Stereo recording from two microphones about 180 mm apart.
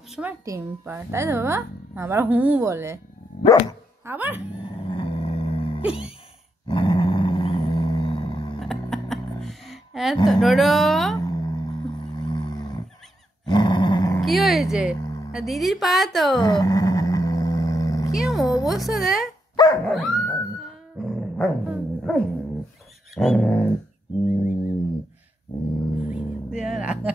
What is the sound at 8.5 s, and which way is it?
Music, centre (ahead or behind).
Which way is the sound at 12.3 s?
25° left (ahead or behind).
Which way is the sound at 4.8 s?
30° left (ahead or behind).